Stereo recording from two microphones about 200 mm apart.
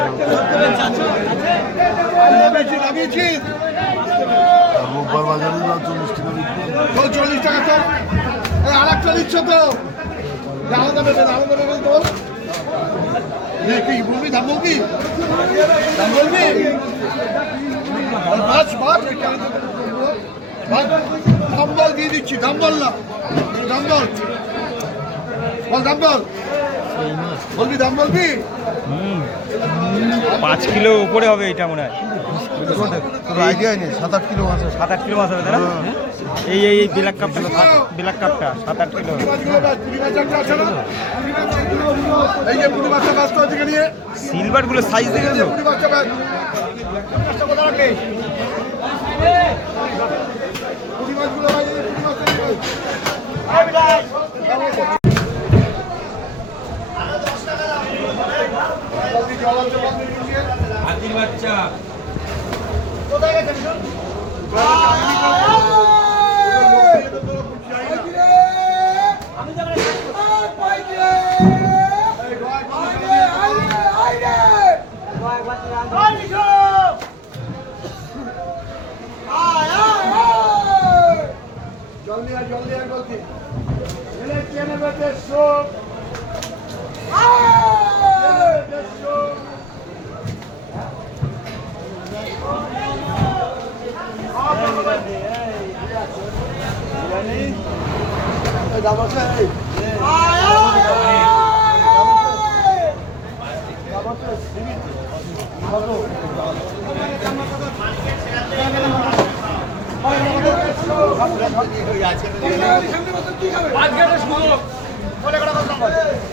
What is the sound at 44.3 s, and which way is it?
A man's voice, centre (ahead or behind).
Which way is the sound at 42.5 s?
60° right (ahead or behind).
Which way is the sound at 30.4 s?
5° left (ahead or behind).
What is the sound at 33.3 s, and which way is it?
A man's voice, 5° left (ahead or behind).